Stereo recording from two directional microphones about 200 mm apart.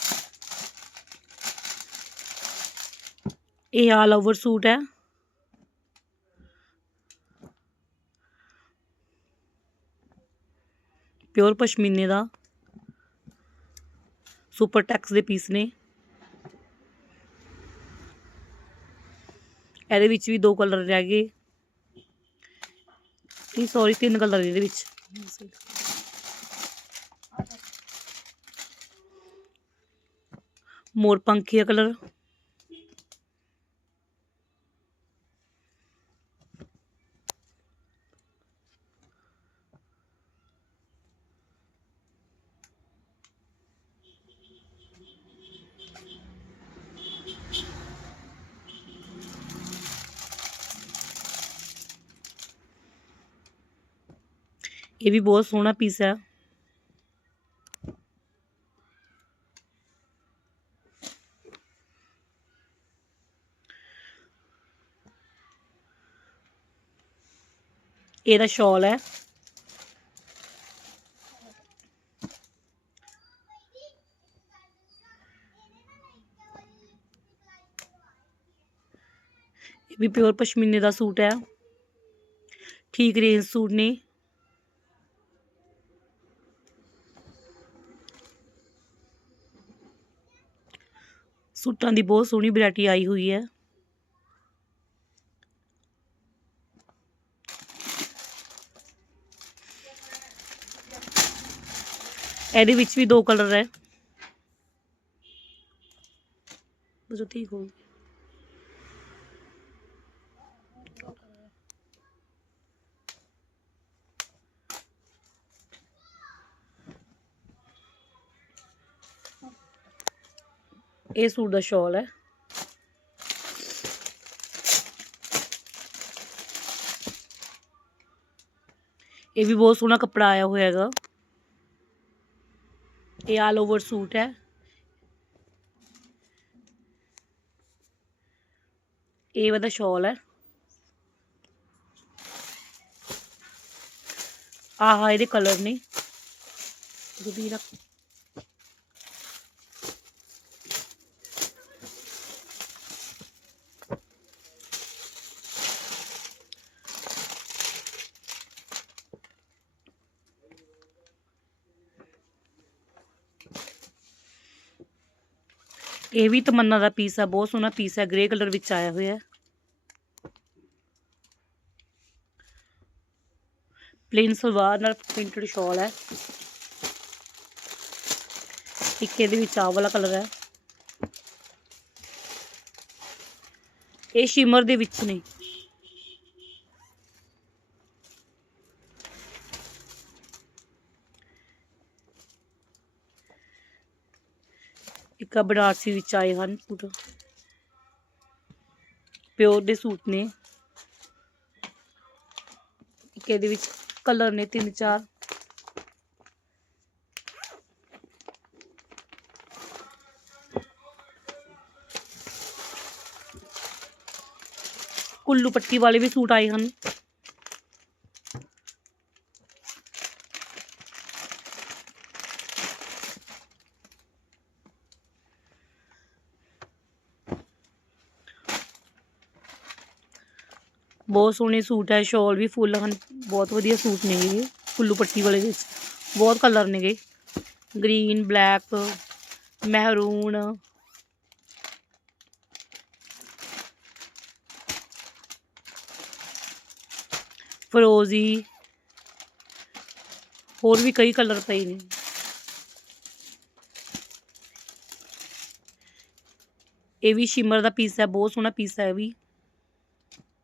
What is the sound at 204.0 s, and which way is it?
Speech, 15° left (ahead or behind).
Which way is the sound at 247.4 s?
10° left (ahead or behind).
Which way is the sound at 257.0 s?
Centre (ahead or behind).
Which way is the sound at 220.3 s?
5° right (ahead or behind).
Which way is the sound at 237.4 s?
10° left (ahead or behind).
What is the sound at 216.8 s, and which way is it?
Crushing, 5° right (ahead or behind).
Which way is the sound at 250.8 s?
5° left (ahead or behind).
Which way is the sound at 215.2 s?
10° left (ahead or behind).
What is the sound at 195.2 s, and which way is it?
Speech, 5° left (ahead or behind).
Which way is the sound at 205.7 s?
10° right (ahead or behind).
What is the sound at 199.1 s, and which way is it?
Speech, centre (ahead or behind).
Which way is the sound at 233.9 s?
15° right (ahead or behind).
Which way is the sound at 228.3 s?
Centre (ahead or behind).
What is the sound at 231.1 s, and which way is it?
Speech, centre (ahead or behind).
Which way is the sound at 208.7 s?
10° right (ahead or behind).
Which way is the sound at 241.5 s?
20° right (ahead or behind).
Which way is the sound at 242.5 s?
20° right (ahead or behind).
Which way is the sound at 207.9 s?
15° right (ahead or behind).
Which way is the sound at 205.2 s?
25° right (ahead or behind).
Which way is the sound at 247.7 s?
5° left (ahead or behind).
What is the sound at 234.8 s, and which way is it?
Speech, 5° left (ahead or behind).